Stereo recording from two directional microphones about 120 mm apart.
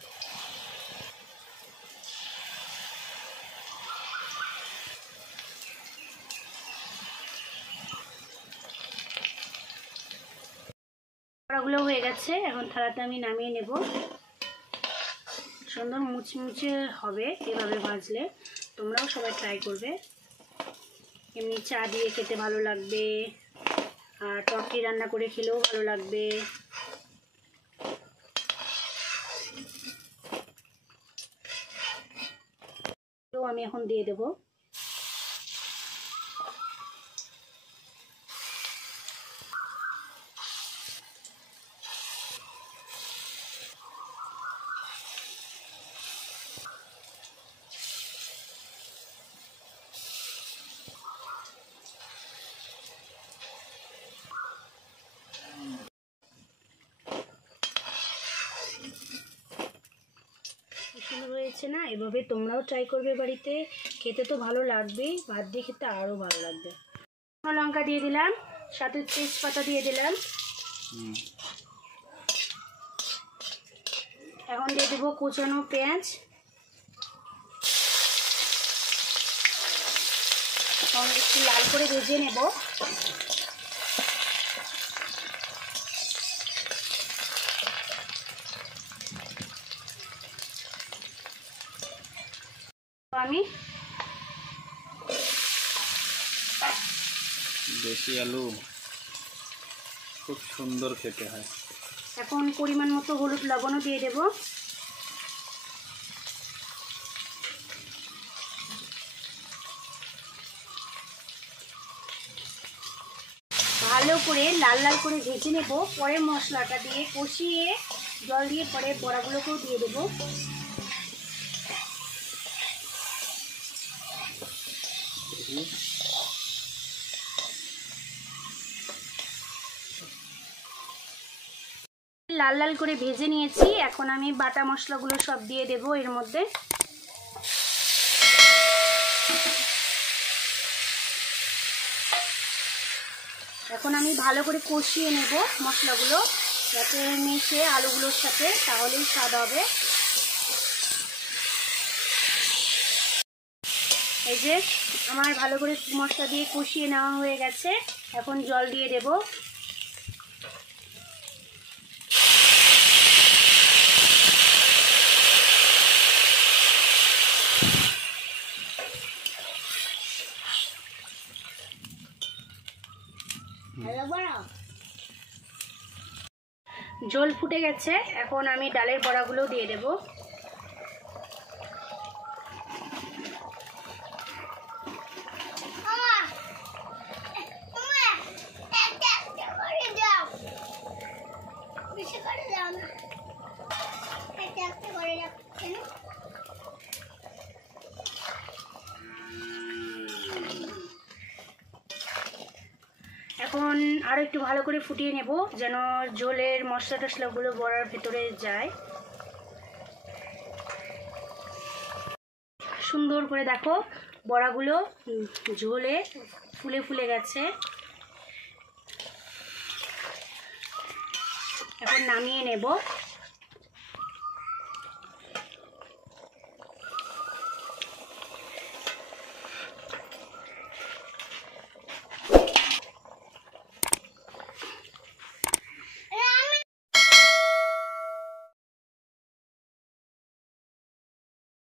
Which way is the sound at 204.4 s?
5° right (ahead or behind).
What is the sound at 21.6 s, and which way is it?
Speech, 5° right (ahead or behind).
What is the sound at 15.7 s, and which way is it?
Speech, 5° right (ahead or behind).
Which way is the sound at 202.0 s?
25° left (ahead or behind).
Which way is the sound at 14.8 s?
10° left (ahead or behind).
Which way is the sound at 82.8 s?
5° left (ahead or behind).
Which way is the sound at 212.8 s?
20° right (ahead or behind).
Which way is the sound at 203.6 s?
5° right (ahead or behind).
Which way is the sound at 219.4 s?
15° right (ahead or behind).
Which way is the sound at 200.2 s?
10° left (ahead or behind).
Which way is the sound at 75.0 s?
30° right (ahead or behind).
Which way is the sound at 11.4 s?
10° right (ahead or behind).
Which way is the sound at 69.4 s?
20° right (ahead or behind).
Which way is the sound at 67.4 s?
15° right (ahead or behind).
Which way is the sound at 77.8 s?
5° left (ahead or behind).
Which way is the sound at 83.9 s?
15° left (ahead or behind).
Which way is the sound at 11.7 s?
5° right (ahead or behind).